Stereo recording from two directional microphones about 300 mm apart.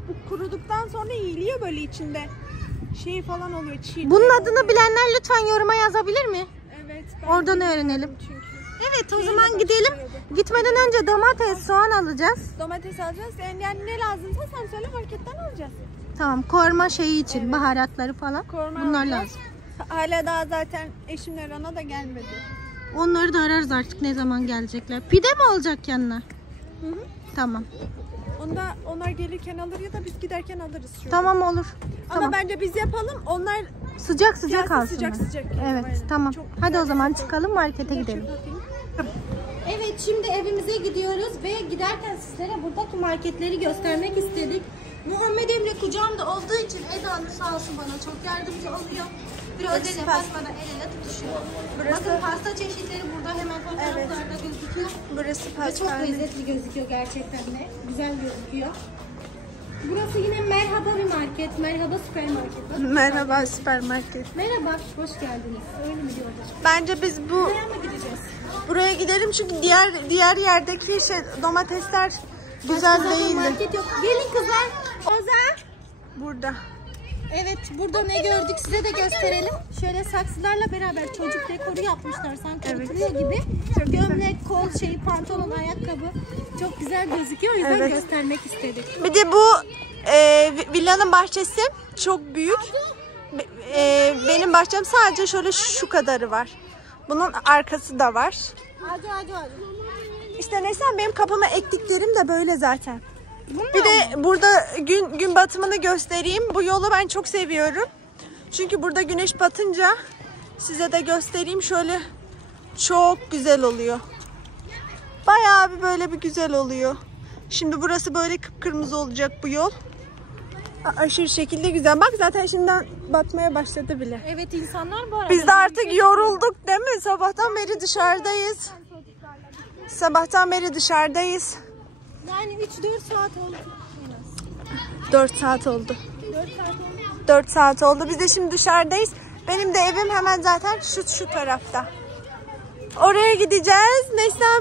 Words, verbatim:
Bu kuruduktan sonra yiyiliyor böyle içinde. Şey falan oluyor, çiğ. Bunun adını oluyor. Bilenler lütfen yoruma yazabilir mi? Evet. Oradan öğrenelim. Çünkü. Evet, o Şeyle zaman gidelim. Gitmeden önce domates, soğan alacağız. Domates alacağız. Yani, yani ne lazımsa sen söyle, marketten alacağız. Tamam, korma şeyi için, evet. Baharatları falan. Korma bunlar alacağız. Lazım. Hala daha zaten eşimle Rana da gelmedi. Onları da ararız artık ne zaman gelecekler. Pide mi olacak yanına? Hı hı. Tamam. Onda onlar gelirken alır ya da biz giderken alırız. Şöyle. Tamam olur. Ama tamam. Bence biz yapalım. Onlar sıcak sıcak alsın. Sıcak sıcak. Evet aynen. Tamam. Çok hadi o zaman çıkalım, markete gidelim. Evet, şimdi evimize gidiyoruz ve giderken sizlere buradaki marketleri göstermek istedik. Muhammed Emre kucağımda olduğu için Eda sağ olsun bana çok yardımcı oluyor. Biraz el basmadan el ele tutuşuyor. Burası... Bakın pasta çeşitleri burada hemen fotoğraflarda evet. Gözüküyor. Burası pasta. Çok lezzetli gözüküyor gerçekten de. Güzel gözüküyor. Burası yine merhaba bir market. Merhaba süpermarket. Bak, merhaba süpermarket. Merhaba, hoş geldiniz. Öyle mi diyorlar? Bence biz bu buraya mı gideceğiz? Buraya gidelim çünkü diğer diğer yerdeki şey domatesler güzel değil. Market yok. Gelin kızlar. Oza. Burada. Evet, burada ne gördük size de gösterelim. Şöyle saksılarla beraber çocuk dekoru yapmışlar sanki evet. Gibi. Çok gömlek, güzel. Kol, şey, pantolon, ayakkabı çok güzel gözüküyor. O yüzden evet. Göstermek istedik. Bir de bu e, villanın bahçesi çok büyük. E, benim bahçem sadece şöyle şu kadarı var. Bunun arkası da var. Hadi hadi hadi. İşte neyse benim kapıma ektiklerim de böyle zaten. Bunlar bir de mı? Burada gün gün batımını göstereyim. Bu yolu ben çok seviyorum. Çünkü burada güneş batınca size de göstereyim. Şöyle çok güzel oluyor. Bayağı bir böyle bir güzel oluyor. Şimdi burası böyle kıpkırmızı olacak bu yol. Aşırı şekilde güzel. Bak zaten şimdiden batmaya başladı bile. Evet insanlar bu arada. Biz de artık yorulduk değil mi? Sabahtan beri dışarıdayız. Sabahtan beri dışarıdayız. Yani üç dört saat oldu. dört saat oldu. dört saat oldu. dört saat oldu. Biz de şimdi dışarıdayız. Benim de evim hemen zaten şu şu tarafta. Oraya gideceğiz. Neyse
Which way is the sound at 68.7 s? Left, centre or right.
Centre.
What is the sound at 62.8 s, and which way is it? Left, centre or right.
A woman's voice, centre.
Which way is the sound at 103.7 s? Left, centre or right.
Centre.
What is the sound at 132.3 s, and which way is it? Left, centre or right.
A woman's voice, right.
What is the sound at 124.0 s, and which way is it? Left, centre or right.
A woman's voice, centre.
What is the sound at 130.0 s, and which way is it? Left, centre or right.
A woman's voice, centre.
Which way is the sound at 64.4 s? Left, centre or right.
Left.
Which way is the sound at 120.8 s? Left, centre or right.
Centre.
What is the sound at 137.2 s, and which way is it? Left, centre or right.
A woman's voice, centre.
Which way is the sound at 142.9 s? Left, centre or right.
Centre.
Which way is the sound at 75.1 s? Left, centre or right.
Left.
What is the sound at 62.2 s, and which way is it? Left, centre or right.
Chatter, left.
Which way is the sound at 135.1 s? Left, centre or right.
Centre.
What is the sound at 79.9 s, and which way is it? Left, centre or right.
Speech, centre.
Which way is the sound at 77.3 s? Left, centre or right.
Left.